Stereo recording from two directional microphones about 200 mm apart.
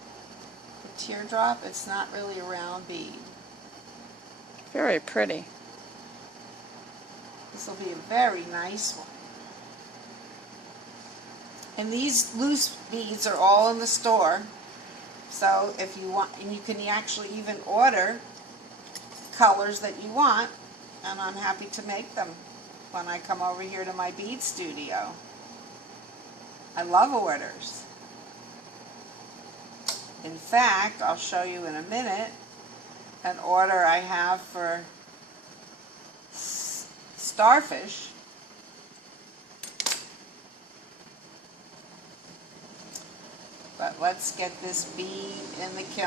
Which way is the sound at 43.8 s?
15° right (ahead or behind).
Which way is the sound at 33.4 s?
15° right (ahead or behind).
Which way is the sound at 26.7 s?
15° right (ahead or behind).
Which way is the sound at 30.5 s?
15° right (ahead or behind).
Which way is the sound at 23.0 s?
15° right (ahead or behind).